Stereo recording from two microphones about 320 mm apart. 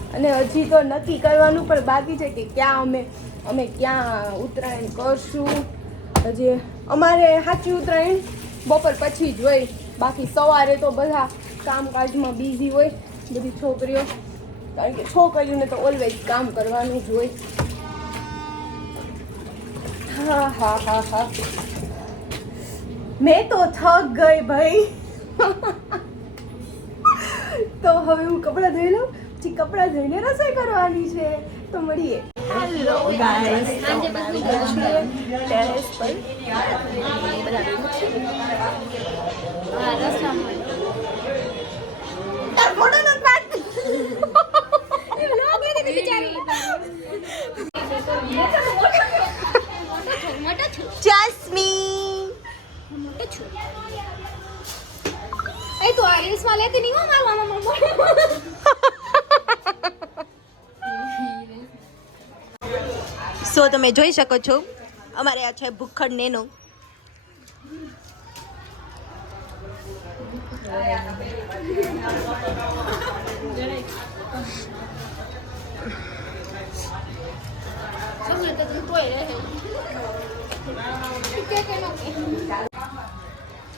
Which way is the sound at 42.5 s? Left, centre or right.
Centre.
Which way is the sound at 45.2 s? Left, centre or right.
Left.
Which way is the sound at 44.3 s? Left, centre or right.
Centre.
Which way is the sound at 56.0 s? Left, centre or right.
Left.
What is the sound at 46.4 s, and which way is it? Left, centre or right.
Crying, centre.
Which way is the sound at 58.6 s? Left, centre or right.
Centre.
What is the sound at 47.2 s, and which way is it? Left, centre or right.
Chuckle, centre.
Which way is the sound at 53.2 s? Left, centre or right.
Left.